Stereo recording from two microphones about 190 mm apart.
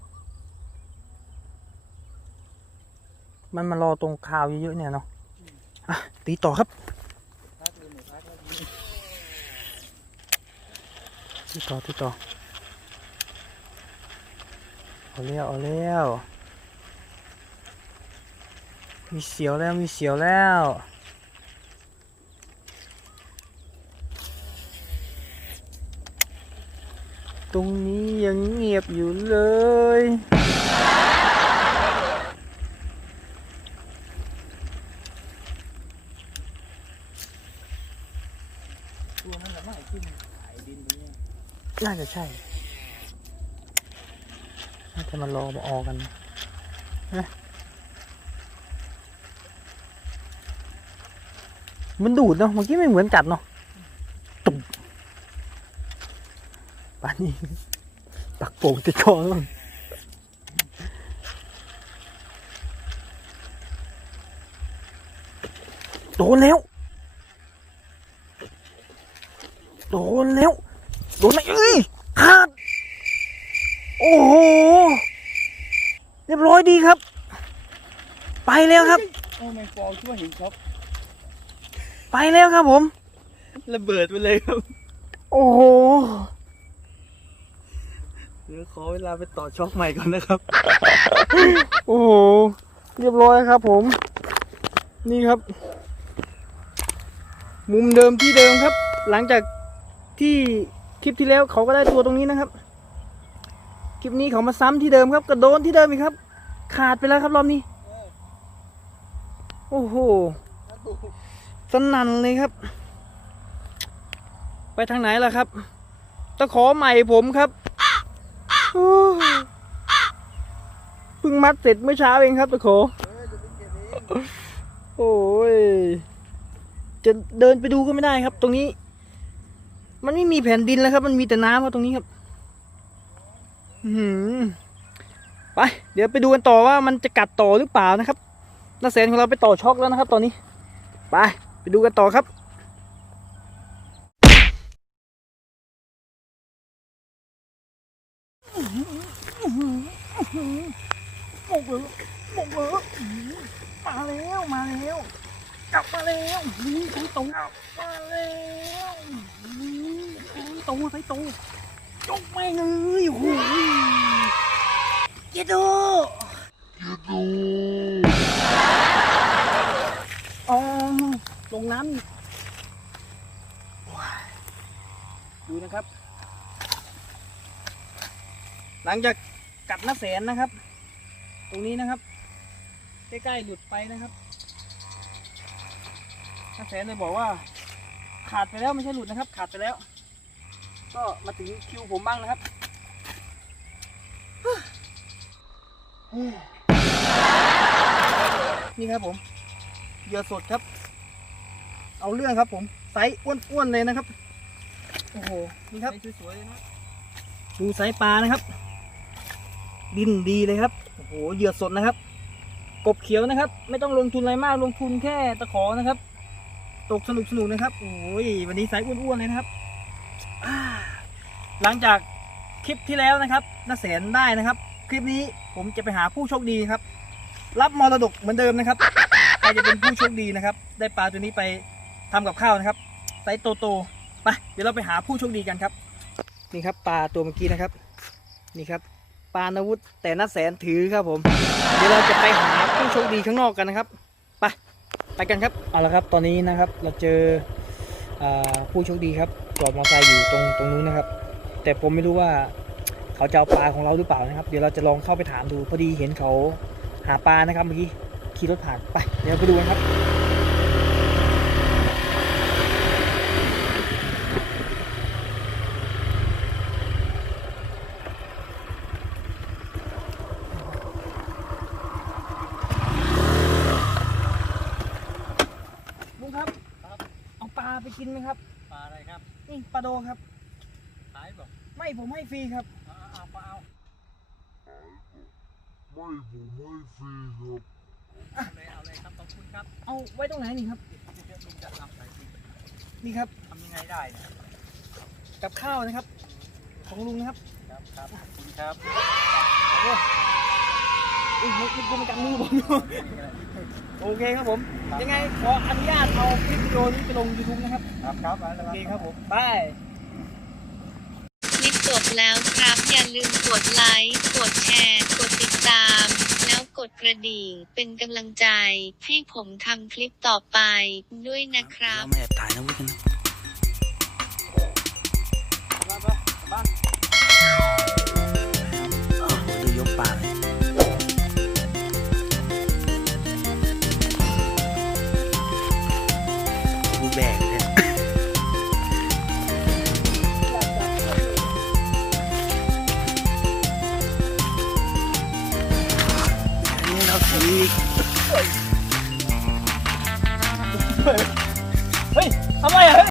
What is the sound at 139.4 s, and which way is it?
Speech, 15° right (ahead or behind).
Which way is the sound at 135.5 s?
Centre (ahead or behind).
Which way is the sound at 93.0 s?
10° right (ahead or behind).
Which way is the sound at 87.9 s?
15° left (ahead or behind).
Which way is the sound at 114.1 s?
15° left (ahead or behind).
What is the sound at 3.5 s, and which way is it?
Speech, 10° right (ahead or behind).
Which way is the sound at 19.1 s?
Centre (ahead or behind).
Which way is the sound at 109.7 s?
10° right (ahead or behind).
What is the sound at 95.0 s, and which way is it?
Speech, 5° left (ahead or behind).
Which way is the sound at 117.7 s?
Centre (ahead or behind).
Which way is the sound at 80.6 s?
25° right (ahead or behind).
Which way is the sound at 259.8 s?
5° left (ahead or behind).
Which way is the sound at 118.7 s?
15° right (ahead or behind).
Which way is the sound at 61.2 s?
10° left (ahead or behind).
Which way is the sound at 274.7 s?
5° right (ahead or behind).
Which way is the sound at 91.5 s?
Centre (ahead or behind).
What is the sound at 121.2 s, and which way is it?
Speech, 15° right (ahead or behind).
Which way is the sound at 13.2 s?
60° left (ahead or behind).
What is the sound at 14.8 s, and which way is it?
Speech, 5° right (ahead or behind).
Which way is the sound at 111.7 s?
5° left (ahead or behind).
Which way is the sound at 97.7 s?
Centre (ahead or behind).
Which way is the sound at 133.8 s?
Centre (ahead or behind).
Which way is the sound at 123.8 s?
5° right (ahead or behind).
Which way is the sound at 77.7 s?
20° right (ahead or behind).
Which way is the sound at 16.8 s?
5° right (ahead or behind).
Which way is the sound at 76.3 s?
15° right (ahead or behind).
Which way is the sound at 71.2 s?
10° right (ahead or behind).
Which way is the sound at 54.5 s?
5° right (ahead or behind).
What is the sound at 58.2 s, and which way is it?
Speech, 10° right (ahead or behind).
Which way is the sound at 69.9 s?
10° right (ahead or behind).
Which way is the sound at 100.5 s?
20° right (ahead or behind).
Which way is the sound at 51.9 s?
5° right (ahead or behind).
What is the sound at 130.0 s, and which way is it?
Speech, centre (ahead or behind).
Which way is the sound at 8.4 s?
20° left (ahead or behind).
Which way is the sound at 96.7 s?
Centre (ahead or behind).